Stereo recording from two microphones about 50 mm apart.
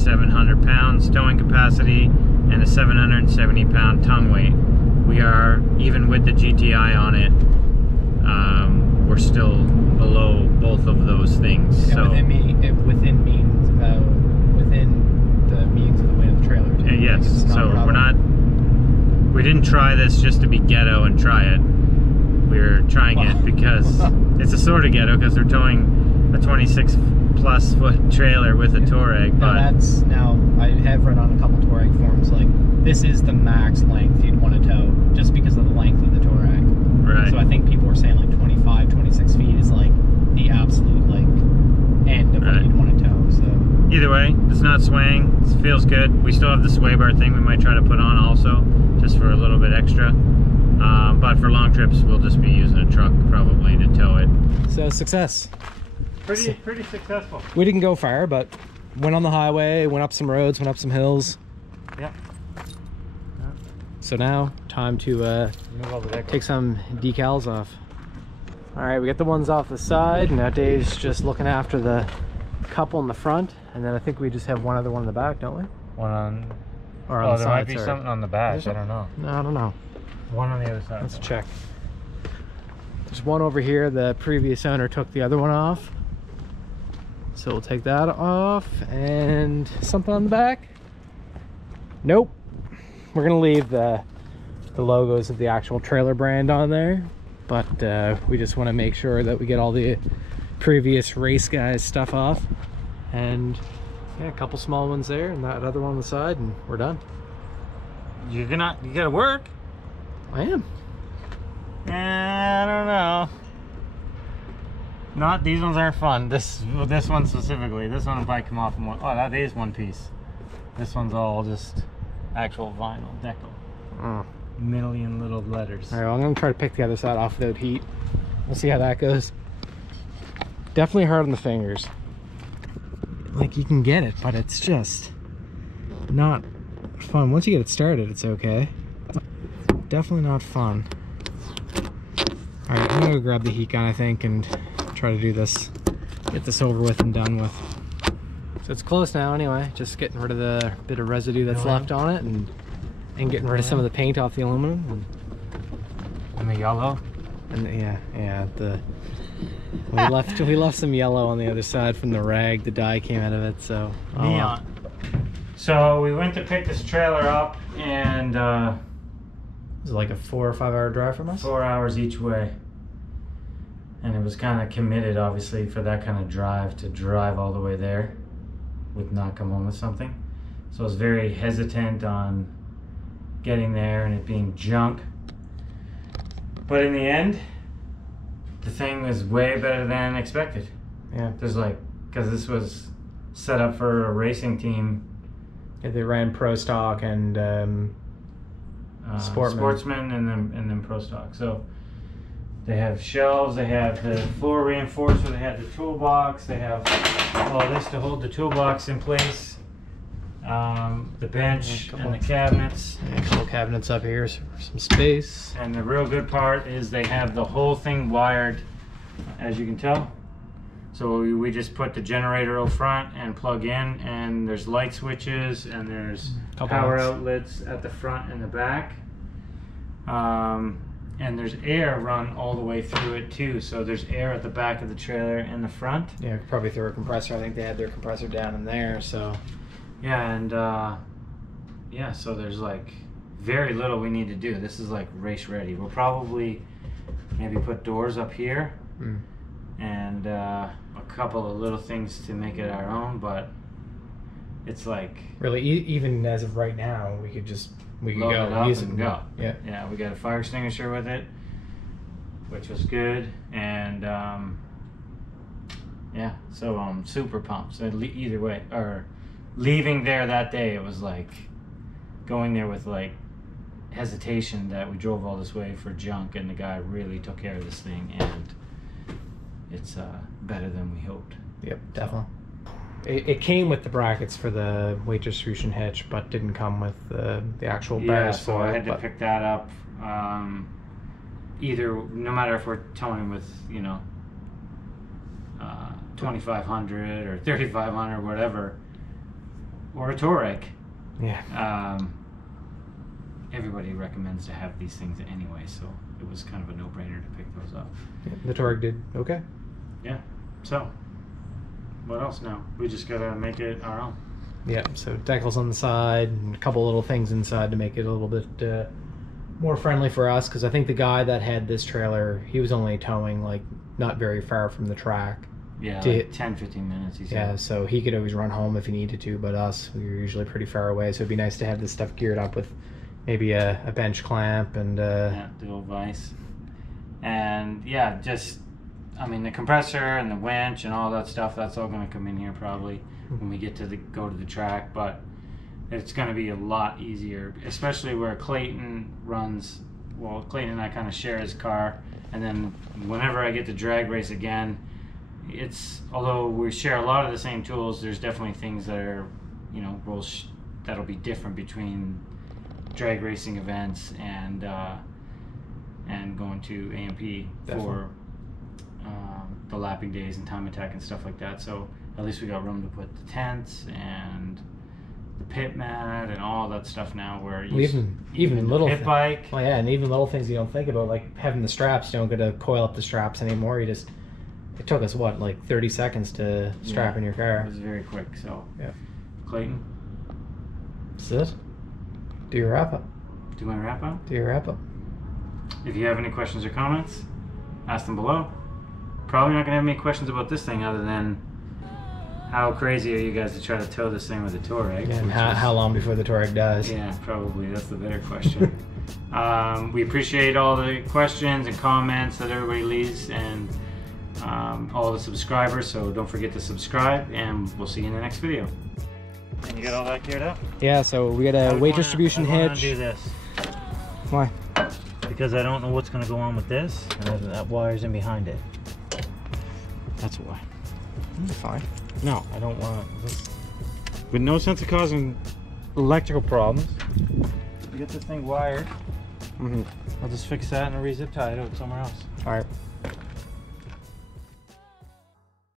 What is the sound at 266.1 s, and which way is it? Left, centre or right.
Speech, centre.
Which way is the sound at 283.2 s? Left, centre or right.
Right.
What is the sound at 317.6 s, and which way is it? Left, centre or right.
Speech, right.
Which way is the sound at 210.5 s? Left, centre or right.
Right.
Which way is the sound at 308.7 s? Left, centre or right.
Right.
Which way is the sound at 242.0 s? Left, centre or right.
Centre.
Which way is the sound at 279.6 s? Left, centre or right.
Centre.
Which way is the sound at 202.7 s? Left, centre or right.
Centre.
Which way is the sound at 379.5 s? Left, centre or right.
Right.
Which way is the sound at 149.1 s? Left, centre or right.
Right.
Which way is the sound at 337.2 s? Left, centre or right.
Centre.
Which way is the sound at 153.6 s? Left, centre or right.
Right.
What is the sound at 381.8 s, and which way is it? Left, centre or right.
Speech, right.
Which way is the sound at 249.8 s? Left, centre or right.
Centre.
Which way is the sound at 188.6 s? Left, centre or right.
Centre.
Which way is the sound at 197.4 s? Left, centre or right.
Right.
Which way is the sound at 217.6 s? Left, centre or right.
Centre.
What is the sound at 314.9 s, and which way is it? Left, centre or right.
Speech, right.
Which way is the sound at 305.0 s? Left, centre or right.
Centre.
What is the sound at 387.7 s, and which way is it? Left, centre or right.
Speech, centre.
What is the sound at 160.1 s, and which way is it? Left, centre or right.
Speech, right.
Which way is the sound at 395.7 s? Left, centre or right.
Centre.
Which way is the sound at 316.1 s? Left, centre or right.
Right.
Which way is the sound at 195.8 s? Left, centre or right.
Right.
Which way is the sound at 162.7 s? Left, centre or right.
Right.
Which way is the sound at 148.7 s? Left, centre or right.
Right.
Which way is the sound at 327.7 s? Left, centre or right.
Right.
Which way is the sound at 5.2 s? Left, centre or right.
Centre.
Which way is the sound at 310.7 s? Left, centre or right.
Centre.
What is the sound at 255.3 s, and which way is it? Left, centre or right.
Speech, right.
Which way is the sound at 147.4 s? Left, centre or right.
Right.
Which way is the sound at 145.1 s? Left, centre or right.
Right.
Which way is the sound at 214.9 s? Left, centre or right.
Centre.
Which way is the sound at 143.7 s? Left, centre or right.
Right.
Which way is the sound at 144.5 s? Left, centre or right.
Centre.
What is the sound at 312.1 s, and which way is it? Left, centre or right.
Speech, centre.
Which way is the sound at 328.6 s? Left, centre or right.
Right.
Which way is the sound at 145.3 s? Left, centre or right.
Right.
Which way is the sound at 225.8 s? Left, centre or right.
Right.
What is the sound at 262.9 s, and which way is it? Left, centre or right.
Speech, right.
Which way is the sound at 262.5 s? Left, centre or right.
Centre.